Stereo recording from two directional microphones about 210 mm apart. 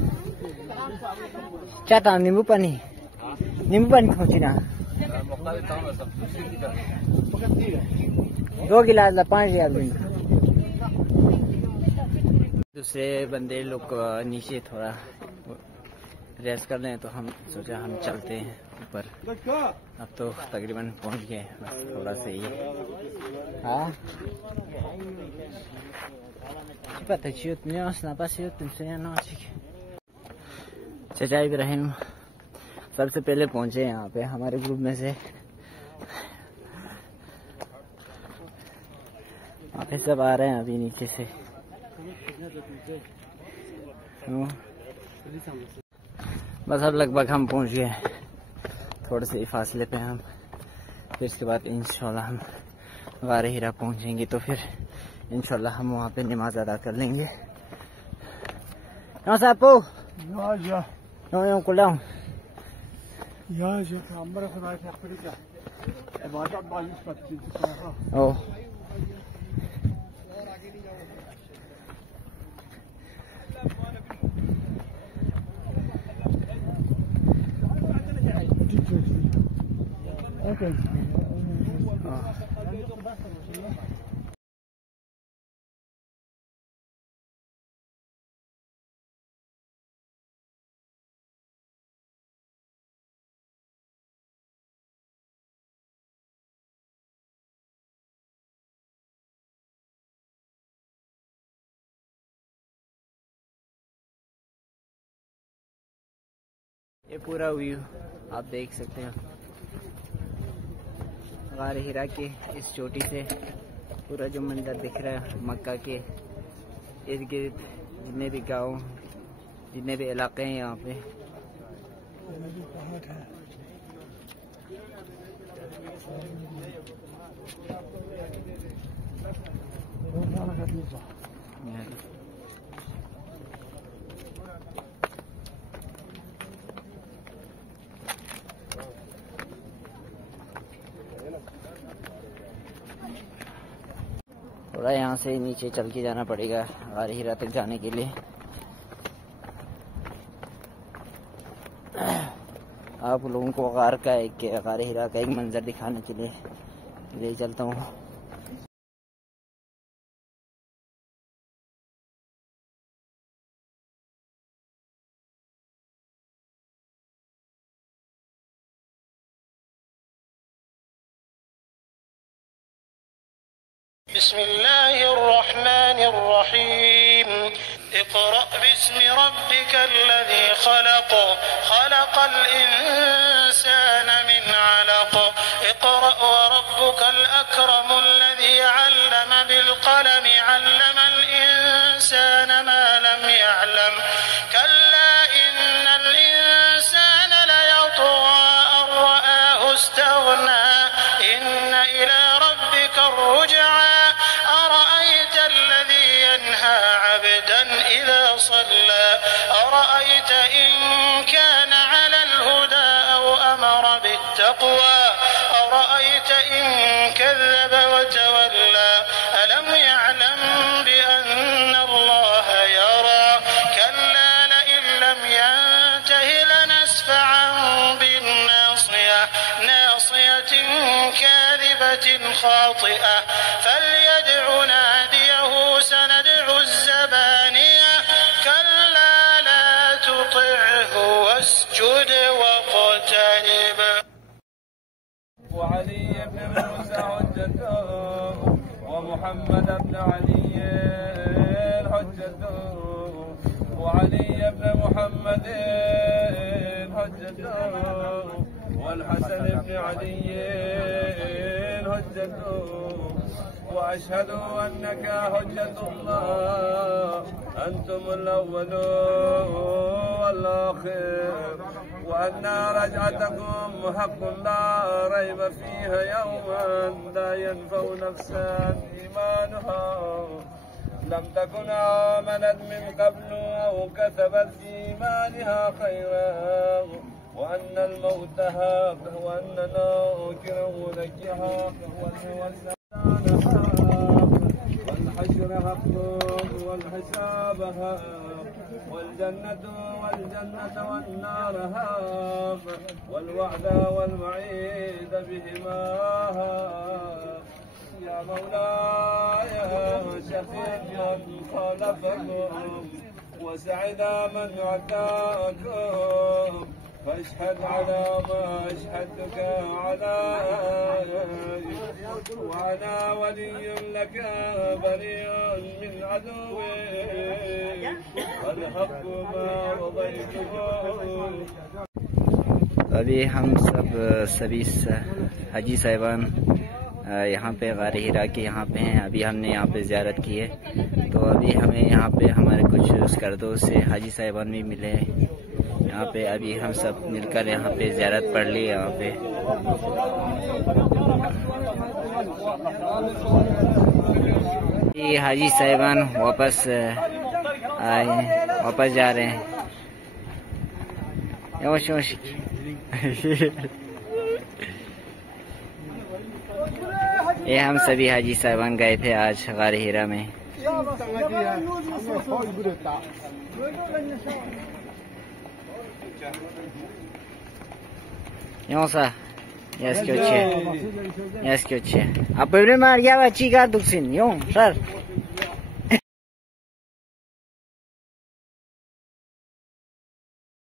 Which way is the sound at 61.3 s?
20° left (ahead or behind).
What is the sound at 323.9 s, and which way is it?
Music, 45° left (ahead or behind).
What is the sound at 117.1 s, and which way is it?
Speech, 10° left (ahead or behind).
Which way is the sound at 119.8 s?
10° left (ahead or behind).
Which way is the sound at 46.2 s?
5° left (ahead or behind).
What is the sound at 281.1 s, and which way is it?
Speech, centre (ahead or behind).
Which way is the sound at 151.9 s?
5° left (ahead or behind).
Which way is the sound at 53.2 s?
Centre (ahead or behind).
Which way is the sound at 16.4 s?
5° left (ahead or behind).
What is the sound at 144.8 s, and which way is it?
Speech, 5° left (ahead or behind).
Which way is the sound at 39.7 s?
10° right (ahead or behind).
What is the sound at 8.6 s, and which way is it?
Speech, 10° left (ahead or behind).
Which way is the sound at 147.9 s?
10° left (ahead or behind).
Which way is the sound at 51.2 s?
20° left (ahead or behind).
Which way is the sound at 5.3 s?
Centre (ahead or behind).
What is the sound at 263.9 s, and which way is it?
Speech, 20° right (ahead or behind).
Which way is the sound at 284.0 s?
5° left (ahead or behind).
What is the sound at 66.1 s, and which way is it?
Speech, 10° left (ahead or behind).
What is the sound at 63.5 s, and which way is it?
Speech, 35° right (ahead or behind).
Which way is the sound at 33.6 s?
10° left (ahead or behind).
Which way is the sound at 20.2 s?
Centre (ahead or behind).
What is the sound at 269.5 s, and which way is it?
Mantra, 20° right (ahead or behind).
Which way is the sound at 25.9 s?
10° right (ahead or behind).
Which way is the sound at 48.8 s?
15° left (ahead or behind).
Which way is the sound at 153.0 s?
10° left (ahead or behind).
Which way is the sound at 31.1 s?
5° right (ahead or behind).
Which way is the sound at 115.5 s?
10° left (ahead or behind).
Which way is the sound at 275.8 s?
10° right (ahead or behind).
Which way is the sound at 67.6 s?
15° left (ahead or behind).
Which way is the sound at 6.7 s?
Centre (ahead or behind).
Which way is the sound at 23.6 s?
15° left (ahead or behind).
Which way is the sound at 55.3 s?
10° left (ahead or behind).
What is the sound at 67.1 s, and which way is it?
Speech, 30° left (ahead or behind).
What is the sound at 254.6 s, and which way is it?
Mantra, centre (ahead or behind).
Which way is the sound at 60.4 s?
5° right (ahead or behind).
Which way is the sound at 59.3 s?
10° left (ahead or behind).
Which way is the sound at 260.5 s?
Centre (ahead or behind).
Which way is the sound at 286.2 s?
5° left (ahead or behind).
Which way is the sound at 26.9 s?
5° left (ahead or behind).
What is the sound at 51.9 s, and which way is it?
A man's voice, 10° left (ahead or behind).